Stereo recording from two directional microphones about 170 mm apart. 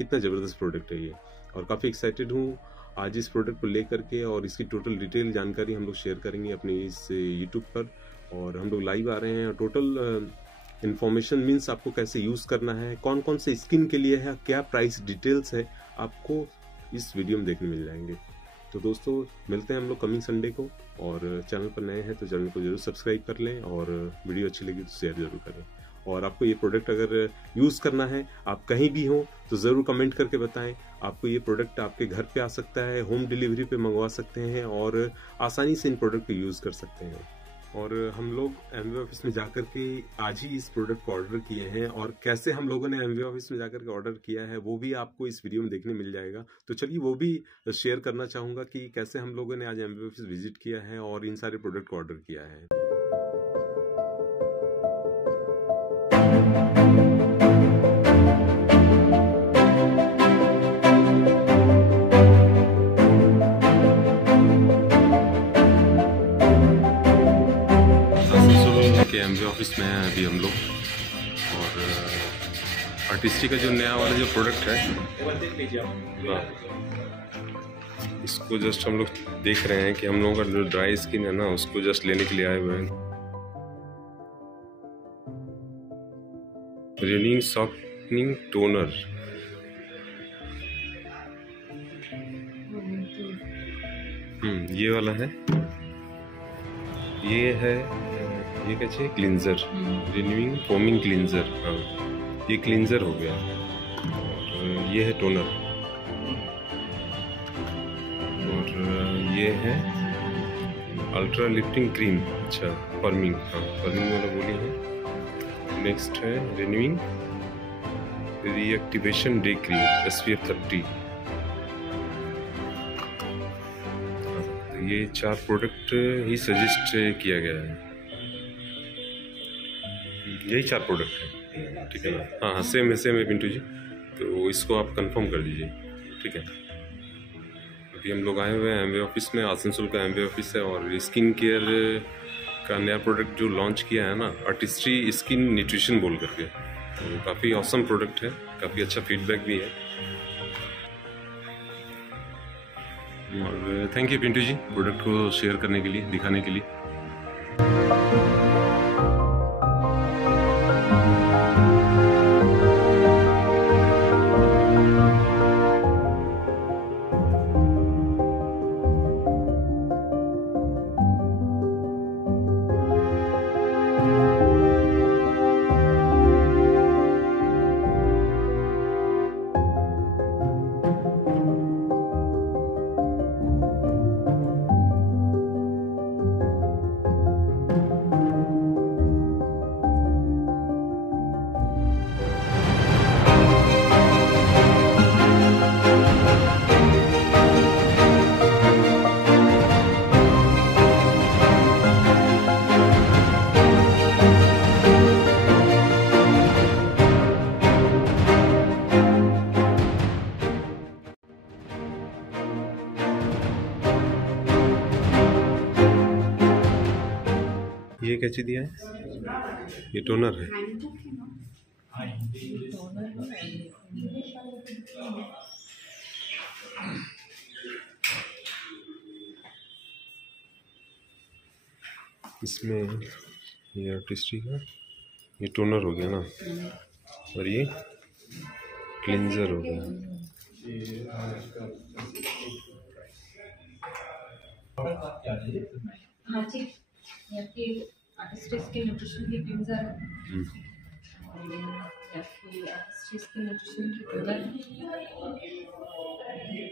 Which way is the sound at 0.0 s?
20° left (ahead or behind).